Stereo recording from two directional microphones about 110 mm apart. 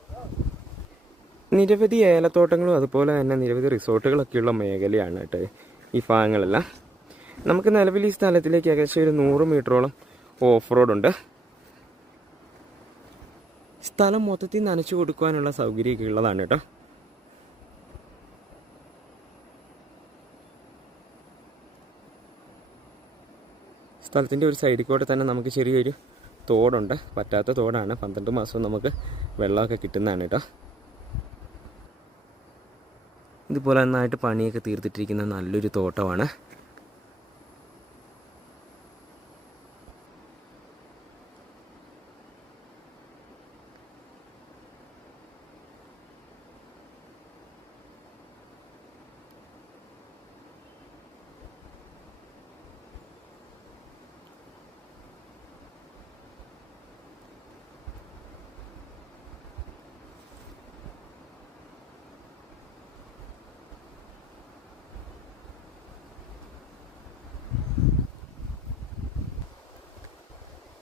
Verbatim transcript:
നിരവധി ഏലത്തോട്ടങ്ങളും അതുപോലെ തന്നെ നിരവധി റിസോർട്ടുകളൊക്കെയുള്ള മേഖലയാണ് കേട്ടോ ഈ ഭാഗങ്ങളെല്ലാം. നമുക്ക് നിലവിൽ ഈ സ്ഥലത്തിലേക്ക് ഏകദേശം ഒരു നൂറ് മീറ്ററോളം ഓഫ് റോഡുണ്ട്. സ്ഥലം മൊത്തത്തിൽ നനച്ചു കൊടുക്കുവാനുള്ള സൗകര്യമൊക്കെ ഉള്ളതാണ് കേട്ടോ. സ്ഥലത്തിൻ്റെ ഒരു സൈഡിൽ കൂടെ തന്നെ നമുക്ക് ചെറിയൊരു തോടുണ്ട്. പറ്റാത്ത തോടാണ്. പന്ത്രണ്ട് മാസവും നമുക്ക് വെള്ളമൊക്കെ കിട്ടുന്നതാണ് കേട്ടോ. ഇതുപോലെ നന്നായിട്ട് പണിയൊക്കെ തീർത്തിട്ടിരിക്കുന്ന നല്ലൊരു തോട്ടമാണ്.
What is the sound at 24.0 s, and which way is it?
Speech, 50° right (ahead or behind).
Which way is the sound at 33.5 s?
5° right (ahead or behind).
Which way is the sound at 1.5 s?
5° right (ahead or behind).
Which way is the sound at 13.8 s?
80° right.